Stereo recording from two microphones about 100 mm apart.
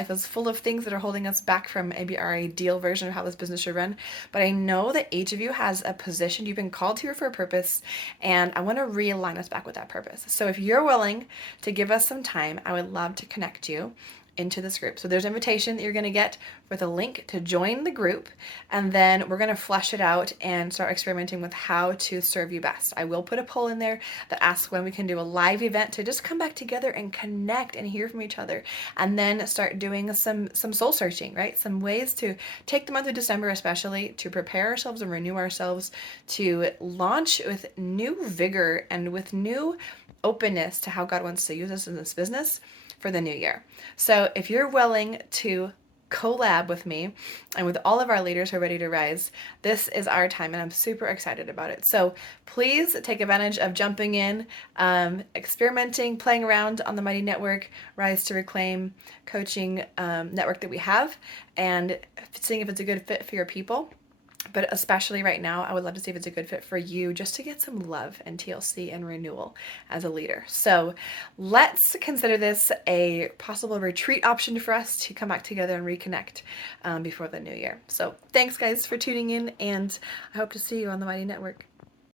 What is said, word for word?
is full of things that are holding us back from maybe our ideal version of how this business should run. But I know that each of you has a position. You've been called here for a purpose, and I want to realign us back with that purpose. So if you're willing to give us some time, I would love to connect you into this group. So there's an invitation that you're going to get with a link to join the group, and then we're going to flesh it out and start experimenting with how to serve you best. I will put a poll in there that asks when we can do a live event to just come back together and connect and hear from each other, and then start doing some some soul searching, right? Some ways to take the month of December especially to prepare ourselves and renew ourselves to launch with new vigor and with new openness to how God wants to use us in this business for the new year. So if you're willing to collab with me and with all of our leaders who are ready to rise, this is our time, and I'm super excited about it. So please take advantage of jumping in, um, experimenting, playing around on the Mighty Network, Rise to Reclaim coaching um, network that we have, and seeing if it's a good fit for your people. But especially right now, I would love to see if it's a good fit for you just to get some love and T L C and renewal as a leader. So let's consider this a possible retreat option for us to come back together and reconnect um, before the new year. So thanks guys for tuning in, and I hope to see you on the Mighty Network.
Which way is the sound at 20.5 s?
50° right (ahead or behind).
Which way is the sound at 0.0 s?
55° right (ahead or behind).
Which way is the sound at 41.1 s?
55° right (ahead or behind).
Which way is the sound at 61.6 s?
55° right (ahead or behind).